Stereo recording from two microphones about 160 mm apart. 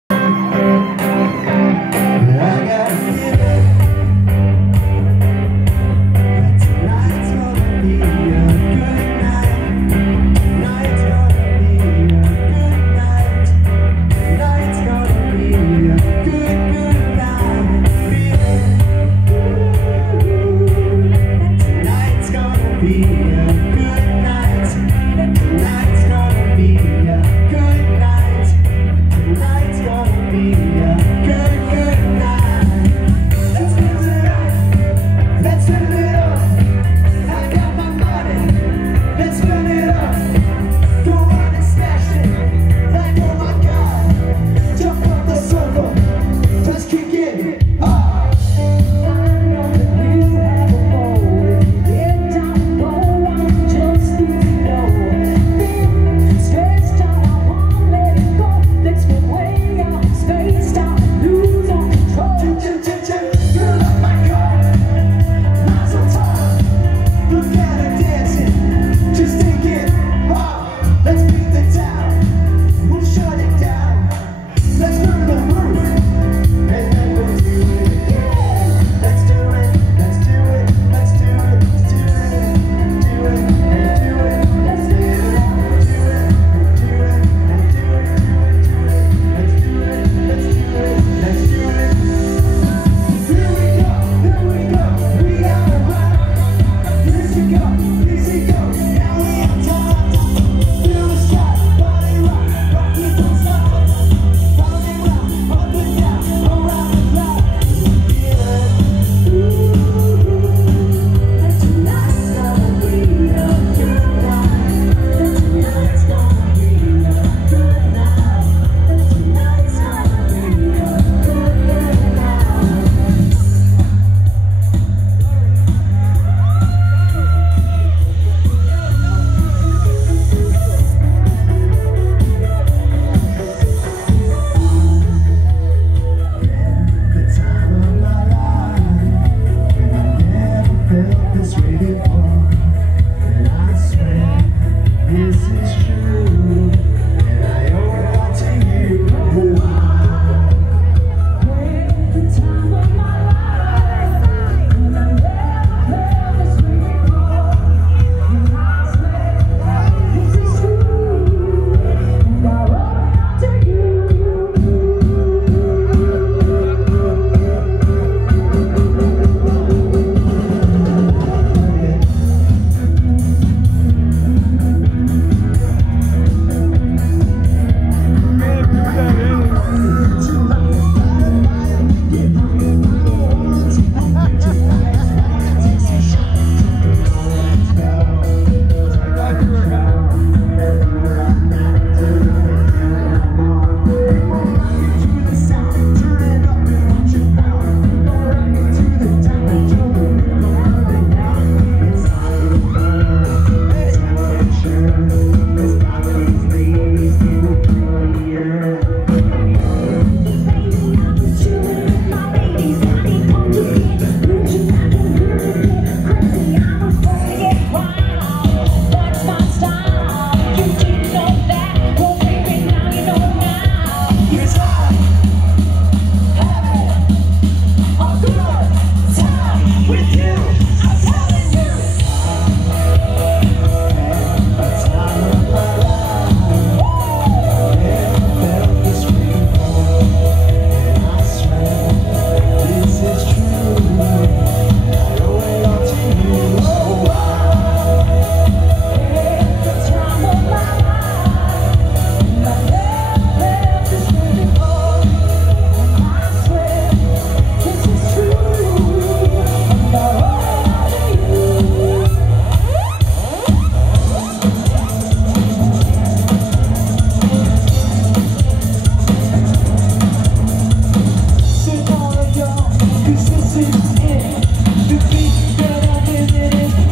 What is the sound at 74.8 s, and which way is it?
Music, 30° right (ahead or behind).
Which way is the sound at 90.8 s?
35° right (ahead or behind).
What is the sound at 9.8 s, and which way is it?
Music, 35° right (ahead or behind).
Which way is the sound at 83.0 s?
35° right (ahead or behind).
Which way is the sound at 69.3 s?
35° right (ahead or behind).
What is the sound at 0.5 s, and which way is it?
Music, 30° right (ahead or behind).